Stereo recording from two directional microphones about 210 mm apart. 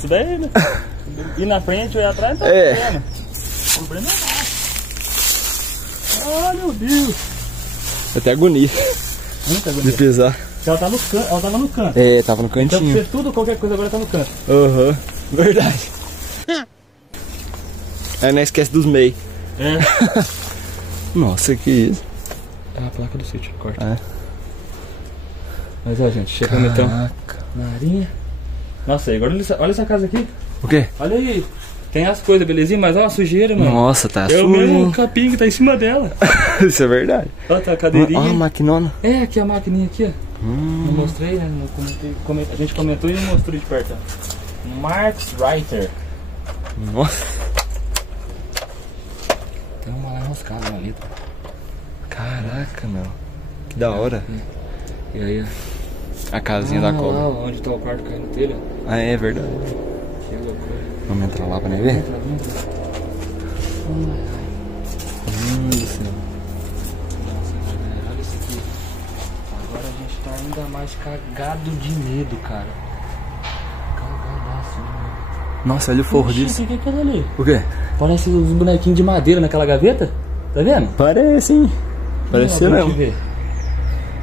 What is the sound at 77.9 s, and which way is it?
Speech, 30° right (ahead or behind).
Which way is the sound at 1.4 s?
25° left (ahead or behind).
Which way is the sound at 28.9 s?
40° left (ahead or behind).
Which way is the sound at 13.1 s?
25° right (ahead or behind).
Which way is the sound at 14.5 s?
40° right (ahead or behind).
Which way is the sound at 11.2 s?
10° right (ahead or behind).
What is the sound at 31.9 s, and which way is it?
A man's voice, 45° right (ahead or behind).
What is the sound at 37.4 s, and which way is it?
A man's voice, 55° right (ahead or behind).